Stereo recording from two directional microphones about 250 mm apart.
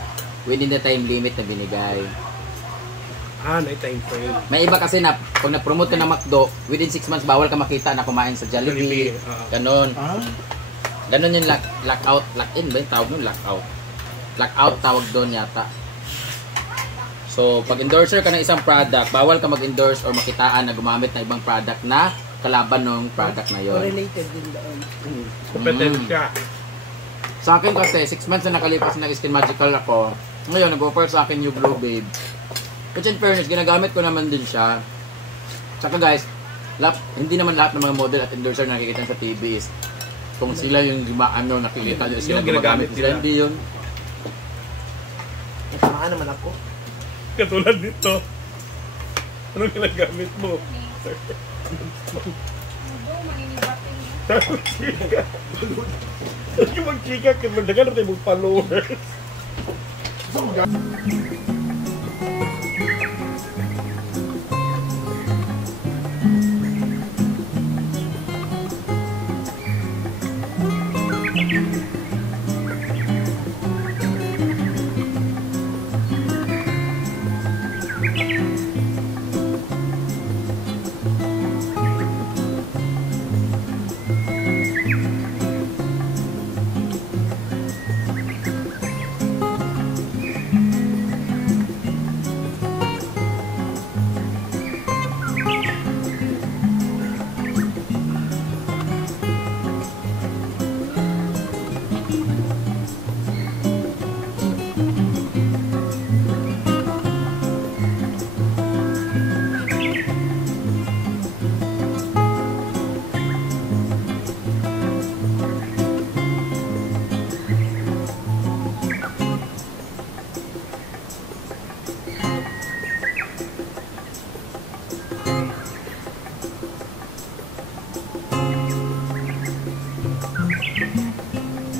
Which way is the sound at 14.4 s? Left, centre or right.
Centre.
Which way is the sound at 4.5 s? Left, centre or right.
Centre.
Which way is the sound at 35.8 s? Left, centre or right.
Centre.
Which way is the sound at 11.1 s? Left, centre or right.
Centre.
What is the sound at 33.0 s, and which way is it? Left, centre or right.
Speech, centre.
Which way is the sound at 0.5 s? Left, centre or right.
Centre.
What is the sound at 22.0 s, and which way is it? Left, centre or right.
Speech, centre.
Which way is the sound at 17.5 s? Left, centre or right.
Centre.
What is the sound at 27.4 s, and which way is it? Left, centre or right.
Speech, centre.